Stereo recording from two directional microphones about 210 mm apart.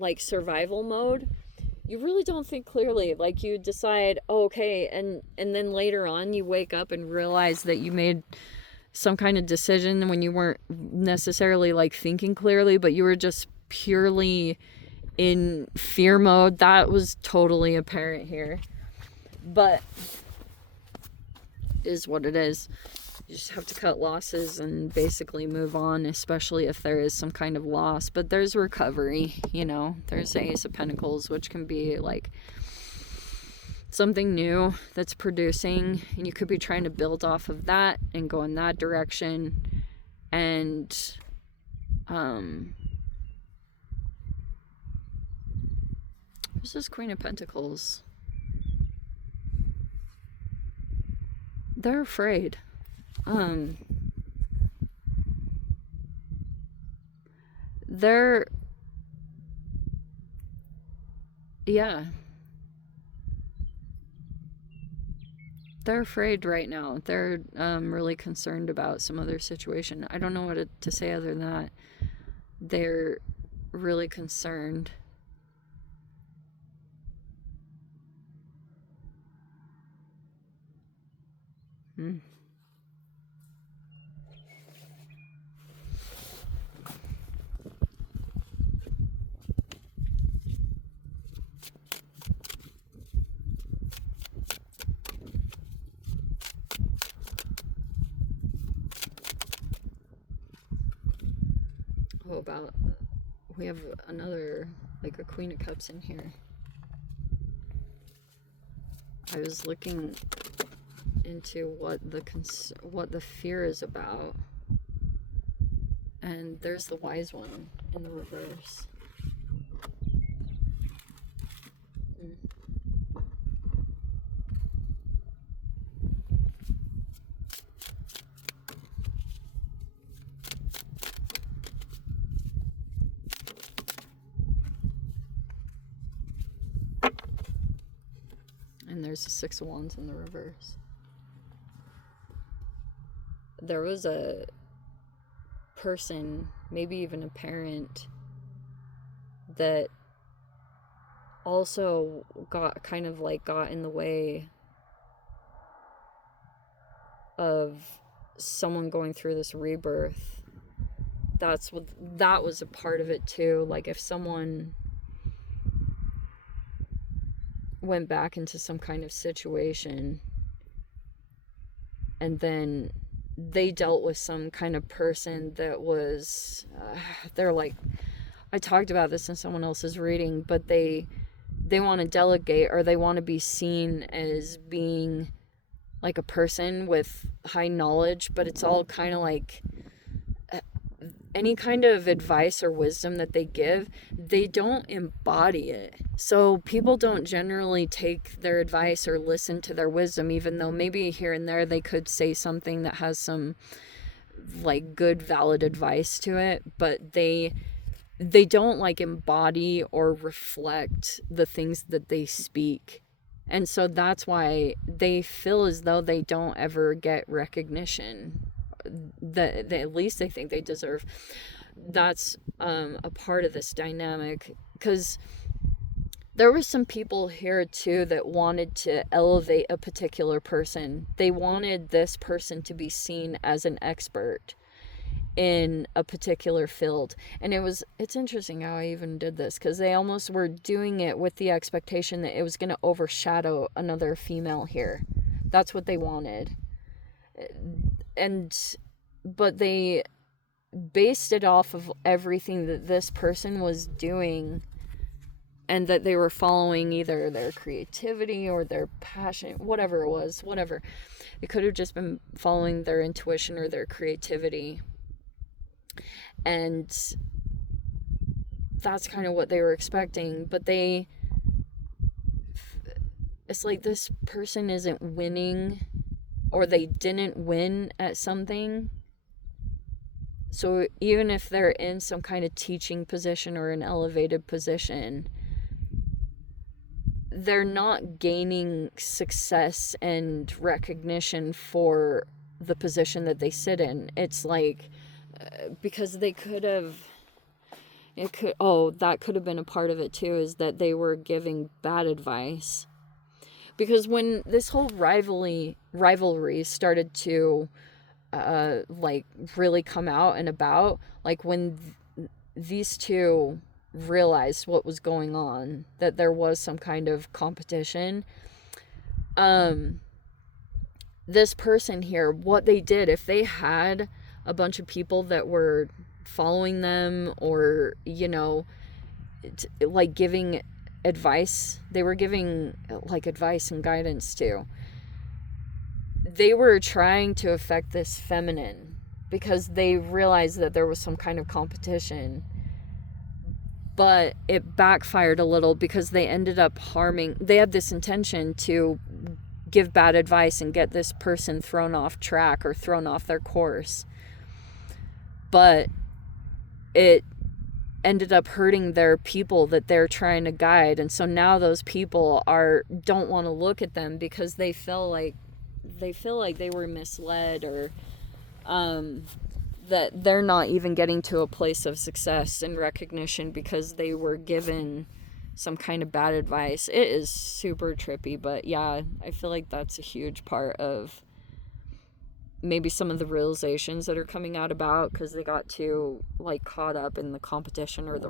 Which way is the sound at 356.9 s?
55° left (ahead or behind).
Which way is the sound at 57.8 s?
55° left (ahead or behind).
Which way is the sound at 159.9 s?
35° left (ahead or behind).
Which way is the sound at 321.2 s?
50° left (ahead or behind).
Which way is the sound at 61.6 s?
55° left (ahead or behind).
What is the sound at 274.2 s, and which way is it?
A woman's voice, 55° left (ahead or behind).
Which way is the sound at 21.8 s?
45° left (ahead or behind).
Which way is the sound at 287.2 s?
50° left (ahead or behind).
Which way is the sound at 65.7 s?
55° left (ahead or behind).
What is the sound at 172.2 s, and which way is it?
Speech, 50° left (ahead or behind).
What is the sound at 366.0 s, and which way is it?
Speech, 30° left (ahead or behind).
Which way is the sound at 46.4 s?
55° left (ahead or behind).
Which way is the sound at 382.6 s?
30° left (ahead or behind).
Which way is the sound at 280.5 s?
50° left (ahead or behind).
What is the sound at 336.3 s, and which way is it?
Speech, 55° left (ahead or behind).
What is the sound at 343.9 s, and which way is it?
Speech, 50° left (ahead or behind).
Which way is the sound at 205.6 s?
55° left (ahead or behind).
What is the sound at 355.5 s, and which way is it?
Speech, 55° left (ahead or behind).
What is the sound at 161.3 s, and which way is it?
Speech, 40° left (ahead or behind).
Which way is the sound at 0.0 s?
35° left (ahead or behind).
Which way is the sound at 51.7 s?
55° left (ahead or behind).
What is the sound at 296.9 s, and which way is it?
Music, 35° left (ahead or behind).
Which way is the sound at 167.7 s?
55° left (ahead or behind).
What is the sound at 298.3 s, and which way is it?
Speech, 35° left (ahead or behind).